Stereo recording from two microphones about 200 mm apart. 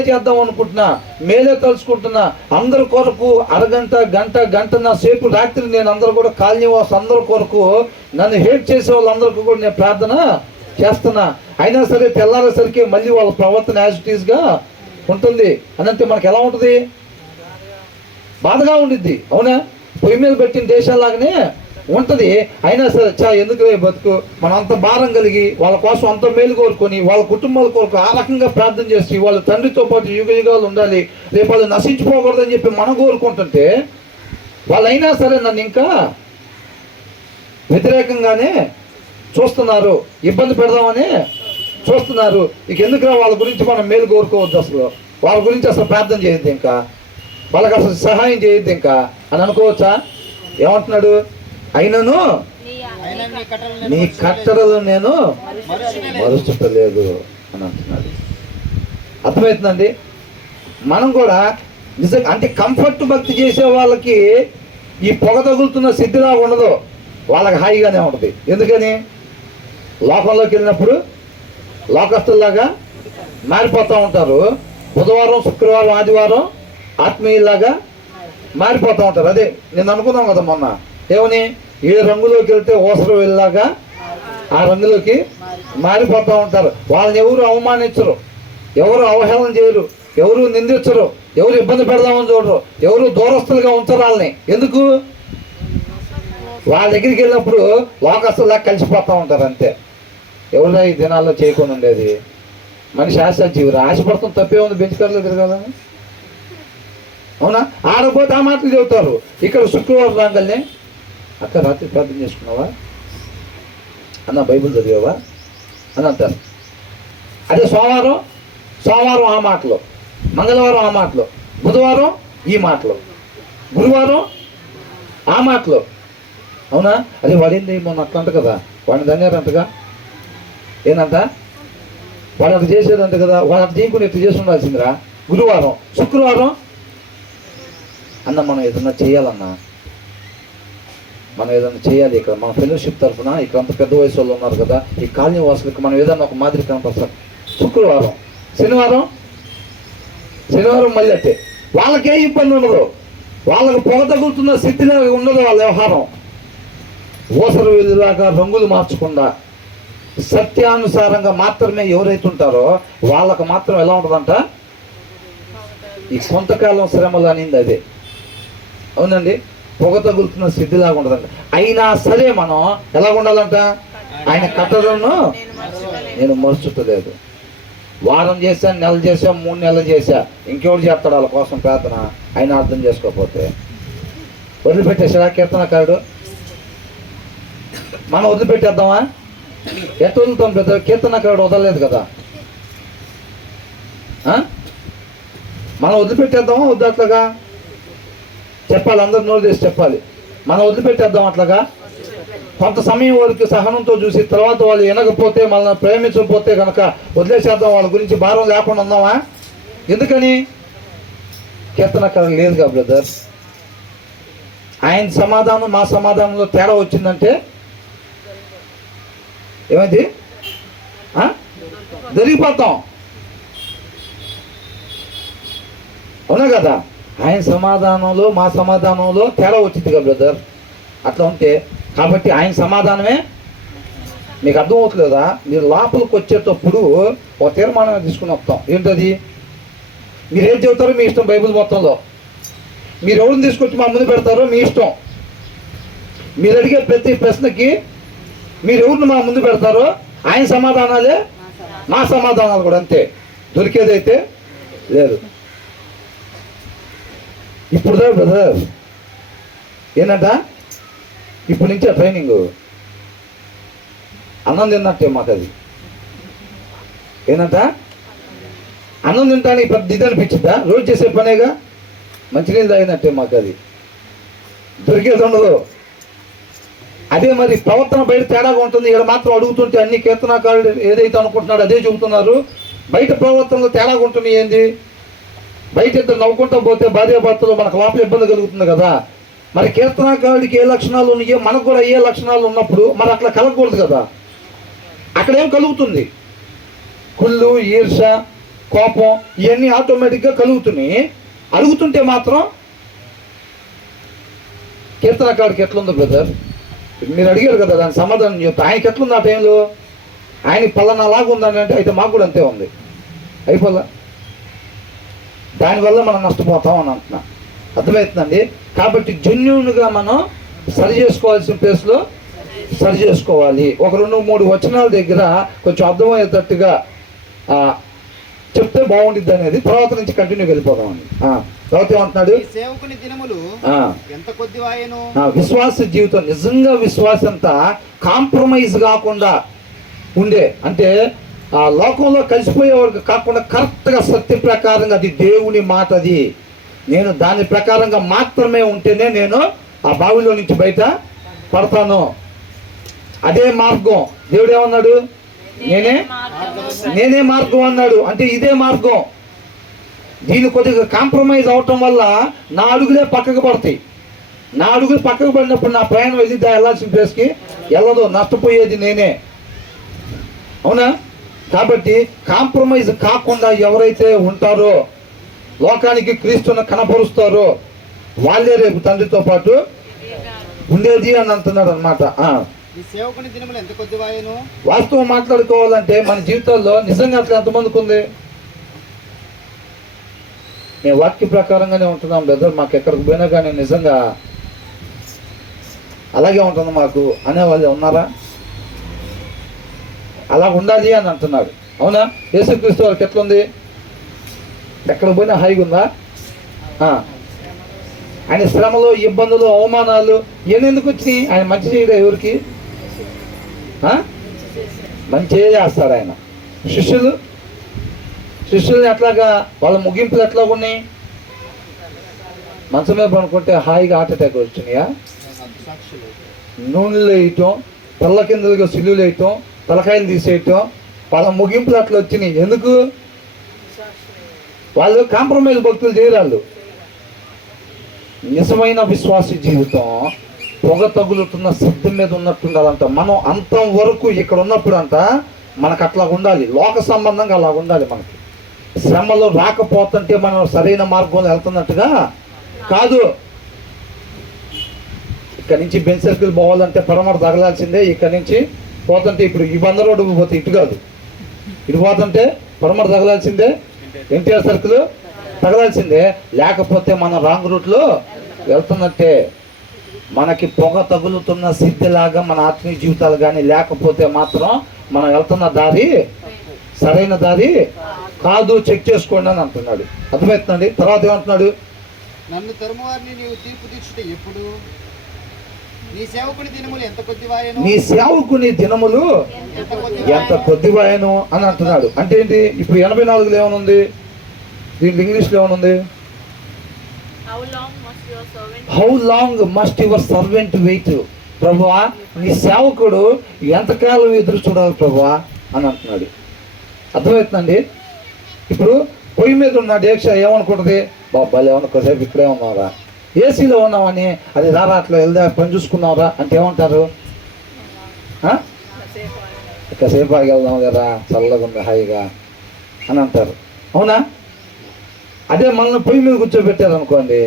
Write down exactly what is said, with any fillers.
చేద్దాం అనుకుంటున్నా, మేలే తలుచుకుంటున్నా. అందరి కొరకు అరగంట గంట గంటన్న సేపు రాత్రి నేను అందరూ కూడా కాలనీ వాసు అందరి కొరకు నన్ను హేట్ చేసే వాళ్ళందరికీ కూడా నేను ప్రార్థన చేస్తున్నా. అయినా సరే తెల్లారేసరికి మళ్ళీ వాళ్ళ ప్రవర్తన యాజ్ ఇట్ ఈస్గా ఉంటుంది. అనంటే మనకు ఎలా ఉంటుంది? బాధగా ఉండిద్ది, అవునా? పొయ్యి మీద పెట్టిన దేశాలాగానే ఉంటుంది. అయినా సరే చా ఎందుకు బతుకు మనం అంత భారం కలిగి వాళ్ళ కోసం అంత మేలు కోరుకొని వాళ్ళ కుటుంబాల కొరకు ఆ రకంగా ప్రార్థన చేసి వాళ్ళ తండ్రితో పాటు యుగ యుగాలు ఉండాలి, రేపు వాళ్ళు నశించిపోకూడదని చెప్పి మనం కోరుకుంటుంటే వాళ్ళైనా సరే నన్ను ఇంకా వ్యతిరేకంగానే చూస్తున్నారు, ఇబ్బంది పెడదామని చూస్తున్నారు. ఇక ఎందుకురా వాళ్ళ గురించి మనం మేలు కోరుకోవద్దు, అసలు వాళ్ళ గురించి అసలు ప్రార్థన చేయొద్దు, ఇంకా వాళ్ళకి అసలు సహాయం చేయొద్దు ఇంకా అని అనుకోవచ్చా? ఏమంటున్నాడు? అయినను నీ కట్టడలు నేను మరుచుటలేదు అని అంటున్నాడు. అర్థమవుతుందండి? మనం కూడా నిజంగా అంటే కంఫర్ట్ భక్తి చేసే వాళ్ళకి ఈ పొగ తగులుతున్న సిద్ధిలా ఉండదు, వాళ్ళకి హాయిగానే ఉంటుంది. ఎందుకని? లోకంలోకి వెళ్ళినప్పుడు లోకస్తుల్లాగా మారిపోతూ ఉంటారు. బుధవారం శుక్రవారం ఆదివారం ఆత్మీయులాగా మారిపోతూ ఉంటారు. అదే నేను అనుకున్నాం కదా మొన్న, ఏమని? ఏ రంగులోకి వెళ్తే ఓసరు వెళ్ళాగా ఆ రంగులోకి మారిపోతూ ఉంటారు. వాళ్ళని ఎవరు అవమానించరు, ఎవరు అవహేళన చేయరు, ఎవరు నిందించరు, ఎవరు ఇబ్బంది పెడదామని చూడరు, ఎవరు దూరస్తులుగా ఉంచరు వాళ్ళని. ఎందుకు? వాళ్ళ దగ్గరికి వెళ్ళినప్పుడు లోకస్తులా కలిసిపోతూ ఉంటారు అంతే. ఎవరైనా ఈ దినాల్లో చేయకుండా ఉండేది మనిషి ఆశాజీవులు. ఆశపడతాం తప్పే ఉంది, బెంచ్ కార్లో తిరగాలని, అవునా? ఆడపోతే ఆ మాటలు చెబుతారు. ఇక్కడ శుక్రవారం రాగానే అక్క రాత్రి ప్రార్థన చేసుకున్నావా అన్న, బైబిల్ చదివావా అని అంటారు. అదే సోమవారం సోమవారం ఆ మాటలు, మంగళవారం ఆ మాటలు, బుధవారం ఈ మాటలు, గురువారం ఆ మాటలు, అవునా? అదే వాడేంది మొన్న అట్లా అంట కదా, వాడిని దంగారంటగా, ఏందంట వాడు అట్లా చేసేదంట కదా, వాడు అట్లా చేయకుండా ఎట్లా చేసి ఉండాల్సిందిరా. గురువారం శుక్రవారం అన్న మనం ఏదన్నా చేయాలన్నా, మనం ఏదైనా చేయాలి. ఇక్కడ మన ఫెలోషిప్ తరఫున ఇక్కడ అంత పెద్ద వయసు వాళ్ళు ఉన్నారు కదా, ఈ కాలనీ వాసులకు మనం ఏదన్నా ఒక మాదిరి కనపడతాం. శుక్రవారం శనివారం శనివారం మళ్ళీ అంటే వాళ్ళకే ఇబ్బంది ఉండదు, వాళ్ళకు పొగ తగులుతున్న స్థితిలో ఉండదు వాళ్ళ వ్యవహారం. ఓసరు వెళ్ళేలాగా రంగులు మార్చకుండా సత్యానుసారంగా మాత్రమే ఎవరైతే ఉంటారో వాళ్ళకు మాత్రం ఎలా ఉంటుందంట? ఈ కొంతకాలం శ్రమలు అనింది అదే, అవునండి. పొగ తగులుతున్న సిద్ధిలాగా ఉండదంట. అయినా సరే మనం ఎలా ఉండాలంట? ఆయన కట్టడలను నేను మర్చుటలేదు. వారం చేశా, నెల చేసా, మూడు నెలలు చేశా, ఇంకెవరు చేస్తాడు వాళ్ళ కోసం ప్రార్థన? ఆయన అర్థం చేసుకోకపోతే వదిలిపెట్టేసాడా కీర్తనకారుడు? మనం వదిలిపెట్టేద్దామా? ఎట్ట వదులుతాం? పెద్ద కీర్తనకారుడు వదలలేదు కదా, మనం వదిలిపెట్టేద్దామా వద్దు? అట్లాగా చెప్పాలి, అందరు నోరు చేసి చెప్పాలి. మనం వదిలిపెట్టేద్దాం అట్లాగా? కొంత సమయం వాళ్ళకి సహనంతో చూసి తర్వాత వాళ్ళు వినకపోతే, మనల్ని ప్రేమించకపోతే కనుక వదిలేసేద్దాం, వాళ్ళ గురించి భారం లేకుండా ఉందామా? ఎందుకని? కీర్తనకారుడు లేదుగా బ్రదర్. ఆయన సమాధానం మా సమాధానంలో తేడా వచ్చిందంటే ఏమైంది? జరిగిపోతాం, అవునా కదా? ఆయన సమాధానంలో మా సమాధానంలో తేడా వచ్చింది కదా బ్రదర్. అట్లా ఉంటే కాబట్టి ఆయన సమాధానమే మీకు అర్థమవుతుందా? మీరు లోపలికి వచ్చేటప్పుడు ఒక తీర్మానం తీసుకుని వస్తాం. ఏంటది? మీరు ఏం చెబుతారో మీ ఇష్టం. బైబిల్ మొత్తంలో మీరు ఎవరిని తీసుకొచ్చి మా ముందు పెడతారో మీ ఇష్టం. మీరు అడిగే ప్రతి ప్రశ్నకి మీరు ఎవరిని మా ముందు పెడతారో ఆయన సమాధానాలే మా సమాధానాలు కూడా అంతే. దొరికేదైతే లేదు. ఇప్పుడు బ్రదర్ ఏంటంట? ఇప్పుడు నుంచే ట్రైనింగ్. అన్నం తిన్నట్టే మాకు అది. ఏంటంట? అన్నం తింటానికి పెద్ద ఇది అనిపించిందా? రోజు చేసే పనేగా. మంచినీళ్ళు తాగినట్టే మాకు అది. దొరికేది ఉండదు. అదే మరి ప్రవర్తన బయట తేడాగా ఉంటుంది. ఇక్కడ మాత్రం అడుగుతుంటే అన్ని కీర్తనాకారుడు ఏదైతే అనుకుంటున్నాడో అదే చెబుతున్నారు. బయట ప్రవర్తనలో తేడాగా ఉంటుంది. ఏంది బయట ఇద్దరు నవ్వుకుంటూ పోతే భార్యాభర్తలు మనకు లోపల ఇబ్బంది కలుగుతుంది కదా. మరి కీర్తనాకారుడికి ఏ లక్షణాలు ఉన్నాయో మనకు కూడా ఏ లక్షణాలు ఉన్నప్పుడు మరి అట్లా కలగకూడదు కదా. అక్కడేం కలుగుతుంది? కుళ్ళు, ఈర్ష, కోపం ఇవన్నీ ఆటోమేటిక్గా కలుగుతున్నాయి. అడుగుతుంటే మాత్రం కీర్తనకారుడికి ఎట్లుందో బ్రదర్ మీరు అడిగారు కదా, దాని సమాధానం చెప్తా. ఆయనకి ఎట్లుంది ఆ టైంలో? ఆయన పలానా లాగా ఉందని అంటే అయితే మాకు కూడా అంతే ఉంది అయిపోలా. దానివల్ల మనం నష్టపోతాం అని అంటున్నా. అర్థమవుతుందండి. కాబట్టి జెన్యూన్గా మనం సరి చేసుకోవాల్సిన ప్లేస్లో సరి చేసుకోవాలి. ఒక రెండు మూడు వచనాల దగ్గర కొంచెం అర్థమయ్యేటట్టుగా చెప్తే బాగుంటుంది అనేది. తర్వాత నుంచి కంటిన్యూ వెళ్ళిపోదామండి. తర్వాత ఏమంటున్నాడు? సేవకుని దినములు ఎంత కొద్దివాయెను. విశ్వాస జీవితం నిజంగా విశ్వాసంతా కాంప్రమైజ్ కాకుండా ఉండే, అంటే ఆ లోకంలో కలిసిపోయేవాడు కాకుండా కరెక్ట్గా సత్య ప్రకారంగా అది దేవుని మాట, అది నేను దాని ప్రకారంగా మాత్రమే ఉంటేనే నేను ఆ బావిలో నుంచి బయట పడతాను. అదే మార్గం. దేవుడు ఏమన్నాడు? నేనే నేనే మార్గం అన్నాడు. అంటే ఇదే మార్గం. దీన్ని కొద్దిగా కాంప్రమైజ్ అవటం వల్ల నా అడుగులే పక్కకు పడతాయి. నా అడుగులు పక్కకు పడినప్పుడు నా ప్రయాణం వెళ్ళిద్దా వెళ్ళాల్సిన ప్లేస్కి వెళ్ళదు, నష్టపోయేది నేనే. అవునా? కాబట్టి కాంప్రమైజ్ కాకుండా ఎవరైతే ఉంటారో, లోకానికి క్రీస్తును కనపరుస్తారో వాళ్ళే రేపు తండ్రితో పాటు ఉండేది అని అంటున్నాడు అనమాట. వాస్తవం మాట్లాడుకోవాలంటే మన జీవితాల్లో నిజంగా అట్లా ఎంతమందికి ఉంది? మేము వాక్య ప్రకారంగానే ఉంటున్నాం బ్రదర్, మాకు ఎక్కడికి పోయినా కానీ నిజంగా అలాగే ఉంటుంది మాకు అనేవాళ్ళు ఉన్నారా? అలా ఉండాలి అని అంటున్నాడు. అవునా? యేసుక్రీస్తు వారికి ఎట్లుంది? ఎక్కడ పోయినా హాయిగా ఉందా? ఆయన శ్రమలు, ఇబ్బందులు, అవమానాలు ఇవన్నీ ఎందుకు వచ్చినాయి? ఆయన మంచి చేయడా ఎవరికి? మంచి చేస్తారు ఆయన. శిష్యులు శిష్యుల్ని ఎట్లాగా వాళ్ళ ముగింపులు ఎట్లా ఉన్నాయి? మంచం మీద పడుకుంటే హాయిగా హార్ట్ అటాక్ వచ్చినాయా? నూనెలు వేయటం, తెల్ల కిందలుగా సిల్లులు వేయటం, తలకాయలు తీసేయటం, వాళ్ళ ముగింపులు అట్లా వచ్చినాయి. ఎందుకు? వాళ్ళు కాంప్రమైజ్ భక్తులు చేయరాళ్ళు. నిజమైన విశ్వాస జీవితం పొగ తగులుతున్న సిద్ధం మీద ఉన్నట్టుండాలంట. మనం అంతం వరకు ఇక్కడ ఉన్నప్పుడు అంట మనకు అట్లా ఉండాలి. లోక సంబంధంగా అలా ఉండాలి. మనకి శ్రమలు రాకపోతుంటే మనం సరైన మార్గంలో వెళ్తున్నట్టుగా కాదు. ఇక్కడ నుంచి బెంచ్ సర్కిల్ పోవాలంటే పరమర తగలాల్సిందే. ఇక్కడ నుంచి పోతుంటే ఇప్పుడు ఈ బందర్ రోడ్డు పోతే ఇటు కాదు, ఇటు పోతుంటే పరమర తగలాల్సిందే, ఎన్టీఆర్ సర్కిల్ తగలాల్సిందే. లేకపోతే మనం రాంగ్ రూట్లో వెళ్తున్నట్టే. మనకి పొగ తగులుతున్న సిద్ధిలాగా మన ఆత్మీయ జీవితాలు కానీ లేకపోతే మాత్రం మనం వెళ్తున్న దారి సరైన దారి కాదు. చెక్ చేసుకోండి అని అంటున్నాడు. అర్థమవుతుందండి. తర్వాత ఏమంటున్నాడు? నన్ను తరుమువారిని నీవు తీర్పు తీర్చుట ఎప్పుడు? నీ సేవకుని దినములు ఎంత కొద్దివాయెను. నీ సేవకుని దినములు ఎంత కొద్దివాయెను అని అంటున్నాడు. అంటే ఏంటి? ఇప్పుడు ఎనభై నాలుగులో ఏమనుంది? దీంట్లో ఇంగ్లీష్లో ఏమనుంది? How long must your servant wait. ప్రభువా నీ సేవకుడు ఎంతకాలం ఎదురు చూడాలి ప్రభువా అని అంటున్నాడు. అర్థమవుతుందండి. ఇప్పుడు పొయ్యి మీద ఉన్న దీక్ష ఏమనుకుంటుంది? బాబాలు ఏమనుకోసేపు ఇక్కడే ఉన్నారా, ఏసీలో ఉన్నామని అది రారా అట్లా వెళ్దా పని చూసుకున్నావురా అంటే ఏమంటారు? ఇక్కసేపు ఆగి వెళ్దాం కదా, చల్లగా ఉంది హాయిగా అని అంటారు. అవునా? అదే మనల్ని పొయ్యి మీద కూర్చోబెట్టారు అనుకోండి,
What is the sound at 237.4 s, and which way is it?
A man's voice, 55° right (ahead or behind).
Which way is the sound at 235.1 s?
50° right (ahead or behind).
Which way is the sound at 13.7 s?
50° right (ahead or behind).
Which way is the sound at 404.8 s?
50° right (ahead or behind).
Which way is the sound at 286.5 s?
50° right (ahead or behind).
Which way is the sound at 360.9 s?
55° right (ahead or behind).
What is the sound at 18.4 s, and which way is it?
A man's voice, 55° right (ahead or behind).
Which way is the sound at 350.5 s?
50° right (ahead or behind).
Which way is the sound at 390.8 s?
50° right (ahead or behind).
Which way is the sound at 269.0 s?
50° right (ahead or behind).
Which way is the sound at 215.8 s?
50° right (ahead or behind).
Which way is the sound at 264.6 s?
50° right (ahead or behind).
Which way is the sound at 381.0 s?
50° right (ahead or behind).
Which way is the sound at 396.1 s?
55° right (ahead or behind).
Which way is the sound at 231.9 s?
50° right (ahead or behind).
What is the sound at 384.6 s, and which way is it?
Speech, 55° right (ahead or behind).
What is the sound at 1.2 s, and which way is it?
A man's voice, 60° right (ahead or behind).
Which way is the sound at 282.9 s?
50° right (ahead or behind).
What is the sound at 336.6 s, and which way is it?
Speech, 50° right (ahead or behind).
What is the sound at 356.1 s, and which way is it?
A woman's voice, 10° left (ahead or behind).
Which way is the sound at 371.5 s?
50° right (ahead or behind).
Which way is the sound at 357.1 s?
55° right (ahead or behind).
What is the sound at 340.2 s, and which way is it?
Speech, 50° right (ahead or behind).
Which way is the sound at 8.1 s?
55° right (ahead or behind).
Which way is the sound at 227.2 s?
50° right (ahead or behind).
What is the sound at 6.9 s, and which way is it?
A man's voice, 50° right (ahead or behind).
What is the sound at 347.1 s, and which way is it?
Speech, 50° right (ahead or behind).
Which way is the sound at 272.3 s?
50° right (ahead or behind).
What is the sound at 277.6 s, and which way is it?
Speech, 50° right (ahead or behind).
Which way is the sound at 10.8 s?
50° right (ahead or behind).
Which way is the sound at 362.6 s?
55° right (ahead or behind).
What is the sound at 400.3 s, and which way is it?
Speech, 55° right (ahead or behind).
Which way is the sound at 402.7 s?
50° right (ahead or behind).